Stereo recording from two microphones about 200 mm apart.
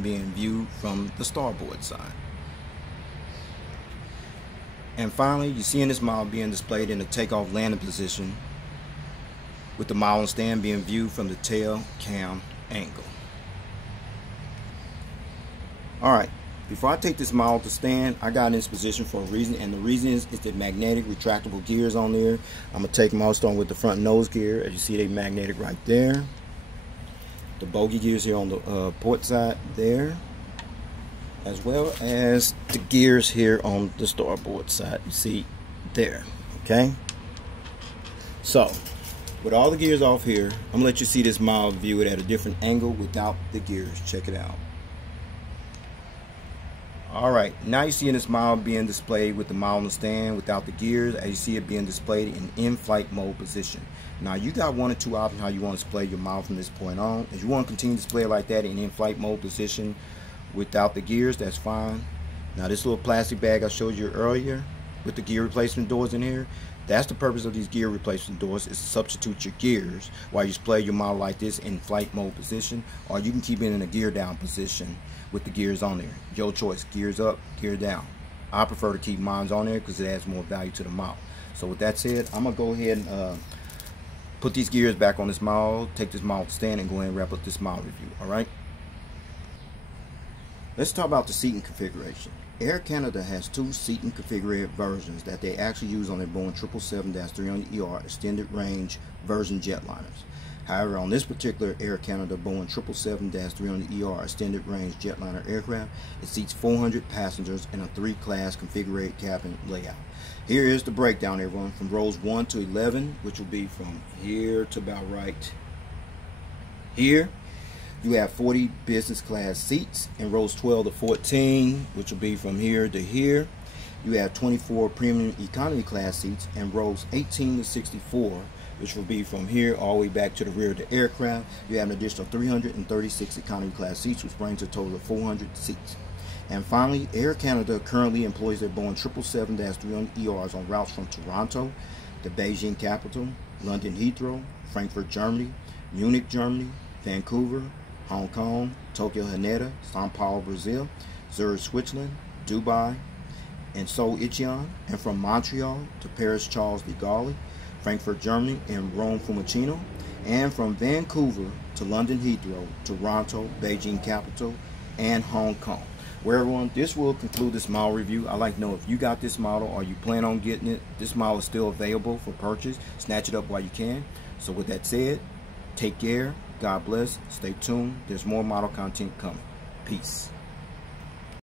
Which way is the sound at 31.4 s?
25° right (ahead or behind).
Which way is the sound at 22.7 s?
20° right (ahead or behind).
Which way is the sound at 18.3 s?
25° right (ahead or behind).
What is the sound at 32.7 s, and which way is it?
Speech, 10° left (ahead or behind).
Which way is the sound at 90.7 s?
10° left (ahead or behind).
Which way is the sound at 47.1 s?
5° left (ahead or behind).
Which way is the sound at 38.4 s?
25° right (ahead or behind).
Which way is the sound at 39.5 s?
40° right (ahead or behind).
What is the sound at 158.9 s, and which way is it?
Speech, 20° left (ahead or behind).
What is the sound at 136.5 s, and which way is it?
Speech, 20° left (ahead or behind).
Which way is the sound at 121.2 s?
35° left (ahead or behind).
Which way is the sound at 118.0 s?
20° left (ahead or behind).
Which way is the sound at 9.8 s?
Centre (ahead or behind).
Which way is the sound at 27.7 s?
30° right (ahead or behind).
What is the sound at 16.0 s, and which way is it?
Speech, 15° right (ahead or behind).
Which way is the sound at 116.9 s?
45° left (ahead or behind).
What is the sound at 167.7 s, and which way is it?
Speech, 5° left (ahead or behind).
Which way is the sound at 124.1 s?
20° left (ahead or behind).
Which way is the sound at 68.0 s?
5° left (ahead or behind).